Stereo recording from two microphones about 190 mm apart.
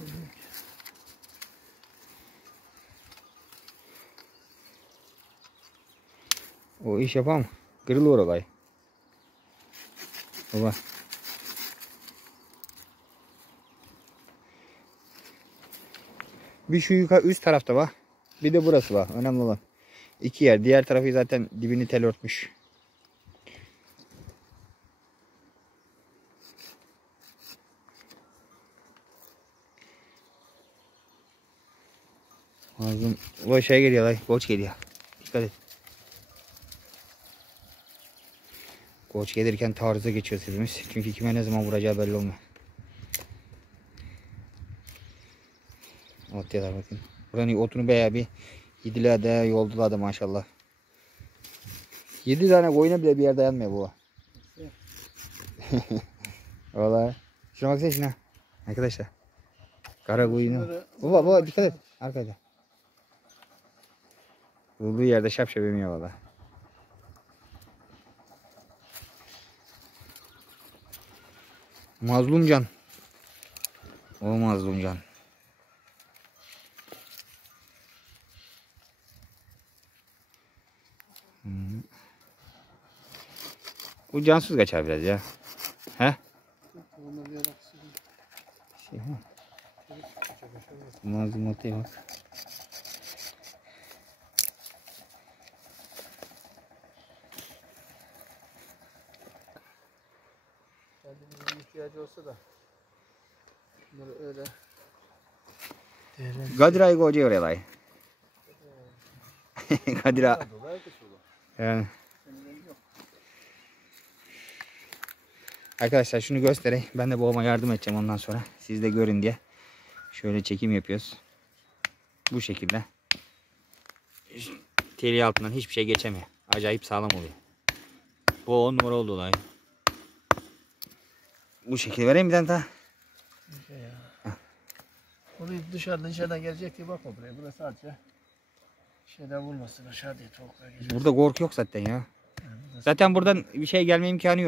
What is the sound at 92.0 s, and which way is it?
Sawing, 60° right (ahead or behind).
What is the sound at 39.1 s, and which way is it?
Speech, centre (ahead or behind).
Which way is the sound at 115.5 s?
5° left (ahead or behind).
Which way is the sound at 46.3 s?
Centre (ahead or behind).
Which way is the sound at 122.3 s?
5° left (ahead or behind).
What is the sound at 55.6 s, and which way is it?
Dog, 15° right (ahead or behind).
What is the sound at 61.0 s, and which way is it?
Speech, 20° left (ahead or behind).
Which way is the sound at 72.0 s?
5° right (ahead or behind).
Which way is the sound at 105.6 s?
5° left (ahead or behind).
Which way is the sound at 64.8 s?
5° left (ahead or behind).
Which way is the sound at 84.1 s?
5° left (ahead or behind).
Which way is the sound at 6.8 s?
5° right (ahead or behind).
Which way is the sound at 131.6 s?
Centre (ahead or behind).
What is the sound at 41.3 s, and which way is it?
Speech, centre (ahead or behind).